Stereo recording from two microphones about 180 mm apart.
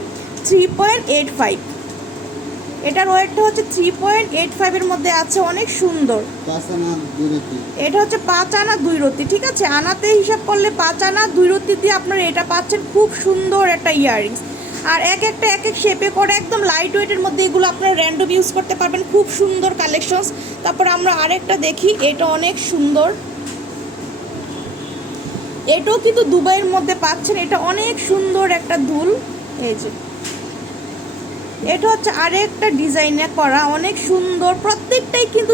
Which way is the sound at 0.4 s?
10° right (ahead or behind).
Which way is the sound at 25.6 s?
20° right (ahead or behind).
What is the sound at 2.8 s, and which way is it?
A woman's voice, 15° right (ahead or behind).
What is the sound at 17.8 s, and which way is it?
Speech, 30° right (ahead or behind).